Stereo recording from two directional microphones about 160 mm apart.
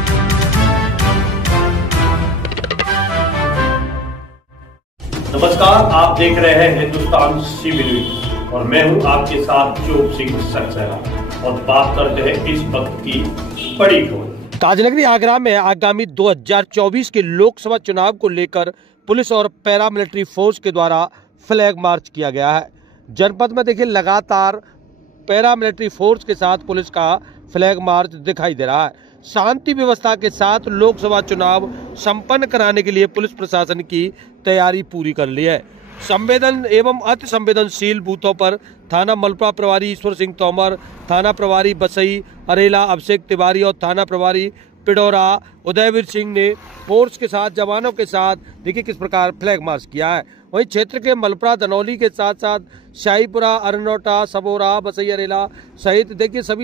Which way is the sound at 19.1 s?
30° right (ahead or behind).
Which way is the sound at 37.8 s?
45° right (ahead or behind).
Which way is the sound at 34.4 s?
30° right (ahead or behind).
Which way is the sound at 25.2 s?
35° right (ahead or behind).